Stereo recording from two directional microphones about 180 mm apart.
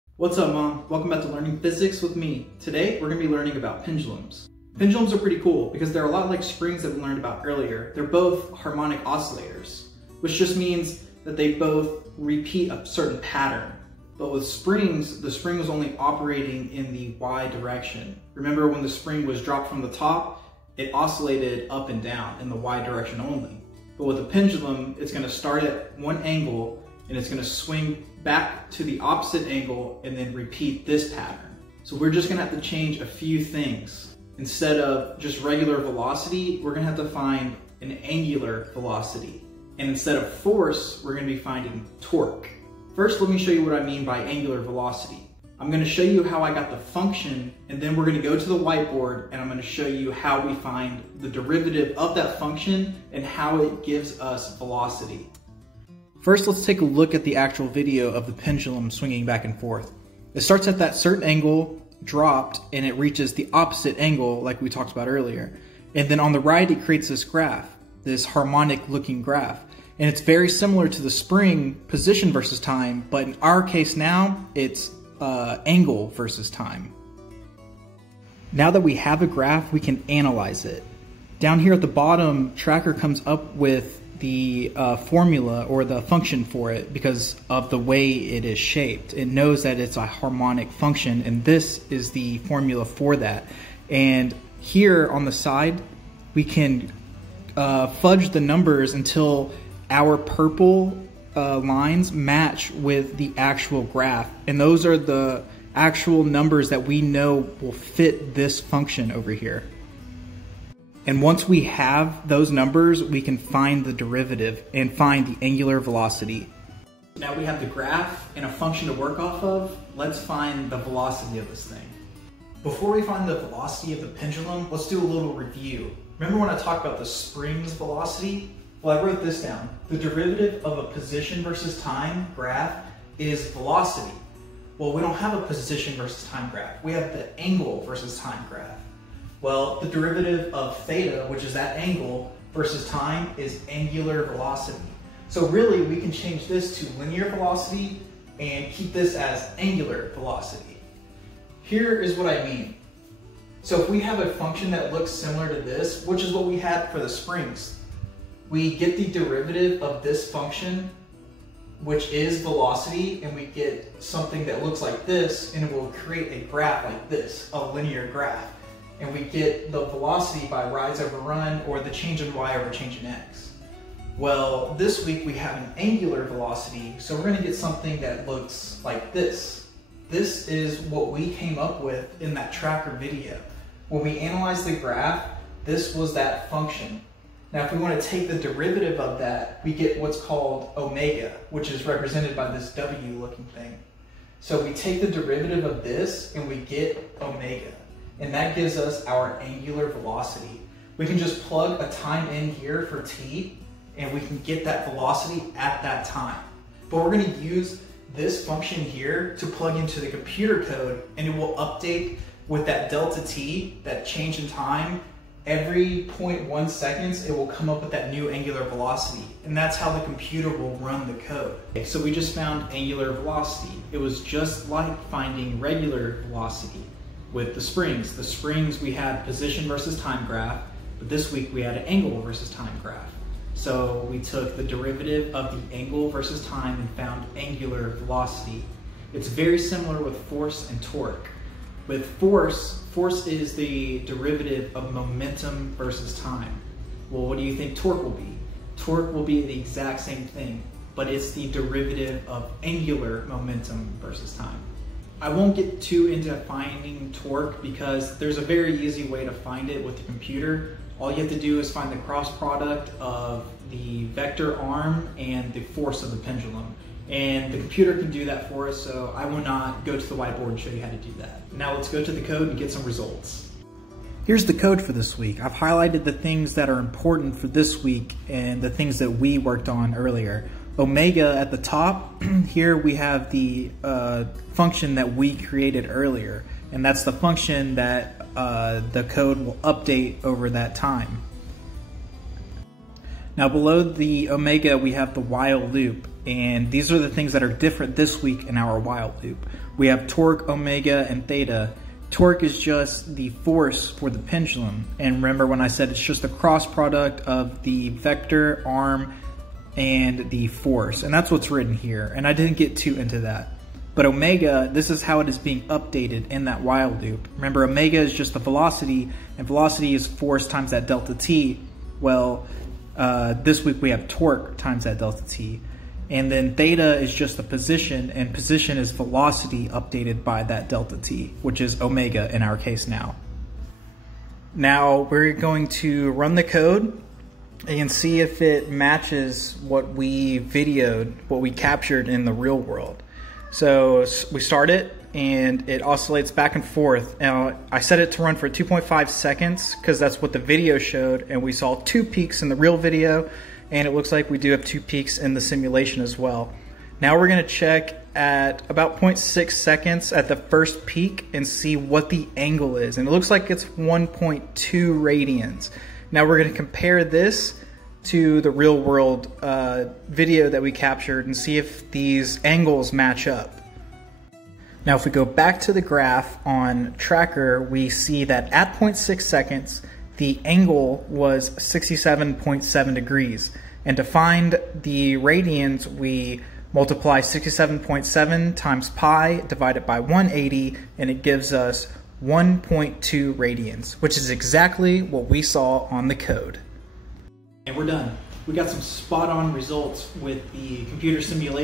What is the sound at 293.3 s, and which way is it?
Speech, 10° right (ahead or behind).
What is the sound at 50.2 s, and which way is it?
Speech, 5° right (ahead or behind).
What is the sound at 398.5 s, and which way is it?
A man's voice, 5° right (ahead or behind).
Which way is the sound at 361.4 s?
10° left (ahead or behind).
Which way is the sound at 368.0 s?
15° right (ahead or behind).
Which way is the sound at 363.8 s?
Centre (ahead or behind).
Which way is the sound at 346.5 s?
10° right (ahead or behind).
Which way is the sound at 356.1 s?
10° right (ahead or behind).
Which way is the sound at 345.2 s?
10° right (ahead or behind).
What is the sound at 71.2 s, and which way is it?
A man's voice, 10° right (ahead or behind).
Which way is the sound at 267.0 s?
5° right (ahead or behind).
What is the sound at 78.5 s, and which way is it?
A man's voice, 10° right (ahead or behind).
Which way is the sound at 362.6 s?
10° right (ahead or behind).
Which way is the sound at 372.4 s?
Centre (ahead or behind).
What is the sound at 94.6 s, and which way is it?
Speech, 10° right (ahead or behind).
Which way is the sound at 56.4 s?
10° right (ahead or behind).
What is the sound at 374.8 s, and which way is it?
Speech, 20° right (ahead or behind).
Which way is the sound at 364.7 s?
10° right (ahead or behind).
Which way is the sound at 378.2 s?
10° right (ahead or behind).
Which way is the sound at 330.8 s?
10° right (ahead or behind).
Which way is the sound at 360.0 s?
10° right (ahead or behind).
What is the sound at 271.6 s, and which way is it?
A man's voice, 5° right (ahead or behind).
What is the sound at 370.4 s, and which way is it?
Speech, 15° right (ahead or behind).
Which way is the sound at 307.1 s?
10° right (ahead or behind).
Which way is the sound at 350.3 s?
10° right (ahead or behind).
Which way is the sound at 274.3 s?
15° right (ahead or behind).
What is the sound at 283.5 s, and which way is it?
Speech, 15° right (ahead or behind).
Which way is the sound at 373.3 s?
20° right (ahead or behind).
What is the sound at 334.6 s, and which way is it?
Speech, 10° right (ahead or behind).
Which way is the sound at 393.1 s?
15° right (ahead or behind).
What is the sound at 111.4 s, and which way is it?
Speech, 10° right (ahead or behind).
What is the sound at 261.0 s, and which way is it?
A man's voice, 5° right (ahead or behind).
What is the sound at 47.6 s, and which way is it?
Speech, 5° right (ahead or behind).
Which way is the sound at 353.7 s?
Centre (ahead or behind).